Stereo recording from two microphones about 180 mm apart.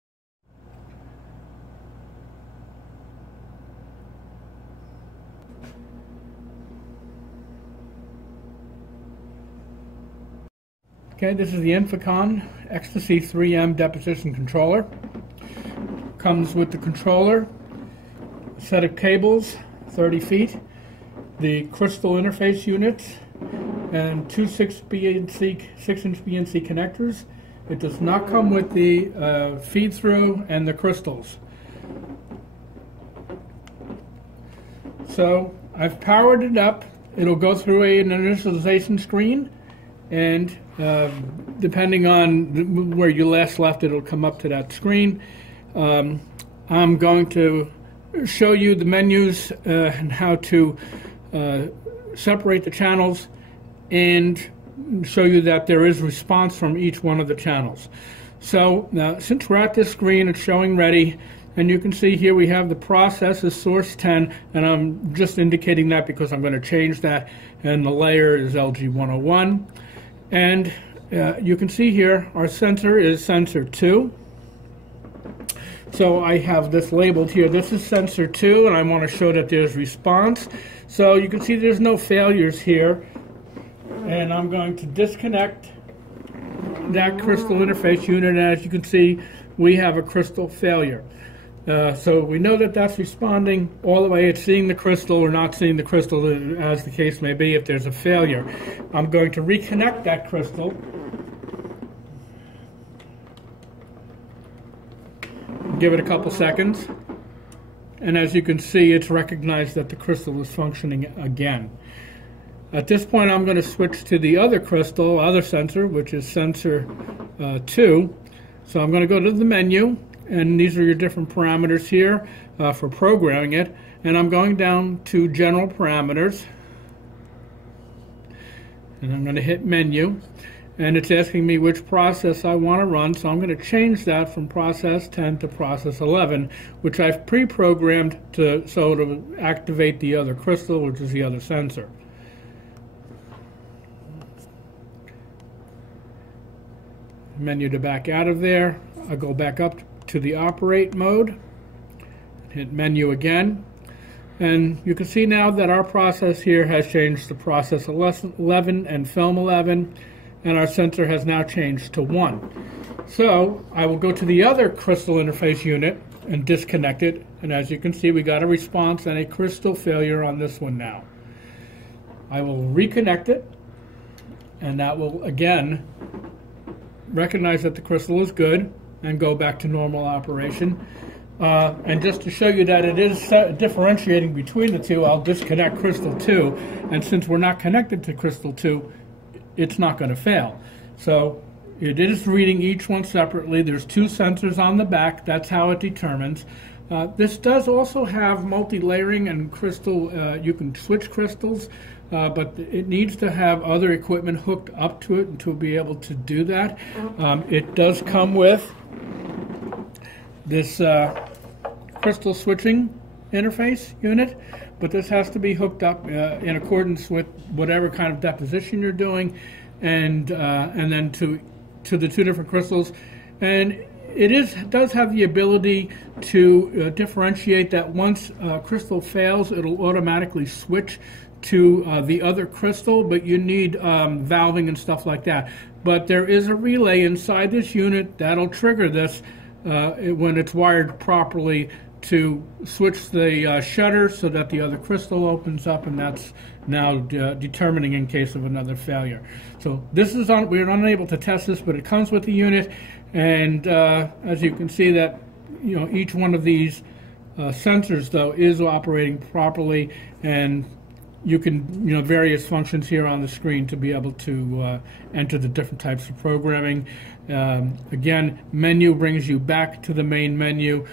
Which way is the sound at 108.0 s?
60° right (ahead or behind).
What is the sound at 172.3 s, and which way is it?
Speech, 60° right (ahead or behind).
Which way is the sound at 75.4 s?
50° right (ahead or behind).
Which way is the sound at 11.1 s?
60° right (ahead or behind).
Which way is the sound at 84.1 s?
50° right (ahead or behind).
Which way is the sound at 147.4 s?
60° right (ahead or behind).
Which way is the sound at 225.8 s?
60° right (ahead or behind).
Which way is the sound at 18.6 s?
55° right (ahead or behind).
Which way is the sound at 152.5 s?
55° right (ahead or behind).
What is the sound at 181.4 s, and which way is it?
Speech, 55° right (ahead or behind).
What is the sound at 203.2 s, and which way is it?
Speech, 55° right (ahead or behind).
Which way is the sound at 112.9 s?
50° right (ahead or behind).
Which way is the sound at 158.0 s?
50° right (ahead or behind).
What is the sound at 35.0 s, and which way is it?
Speech, 55° right (ahead or behind).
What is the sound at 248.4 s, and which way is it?
A man's voice, 60° right (ahead or behind).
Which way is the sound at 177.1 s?
55° right (ahead or behind).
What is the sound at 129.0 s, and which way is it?
Speech, 55° right (ahead or behind).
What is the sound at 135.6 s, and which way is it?
A man's voice, 55° right (ahead or behind).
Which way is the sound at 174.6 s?
60° right (ahead or behind).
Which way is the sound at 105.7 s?
60° right (ahead or behind).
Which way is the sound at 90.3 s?
50° right (ahead or behind).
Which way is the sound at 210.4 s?
55° right (ahead or behind).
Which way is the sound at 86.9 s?
60° right (ahead or behind).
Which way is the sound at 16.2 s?
55° right (ahead or behind).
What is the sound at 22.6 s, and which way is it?
Speech, 45° right (ahead or behind).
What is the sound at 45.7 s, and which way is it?
Speech, 55° right (ahead or behind).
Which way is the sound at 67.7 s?
60° right (ahead or behind).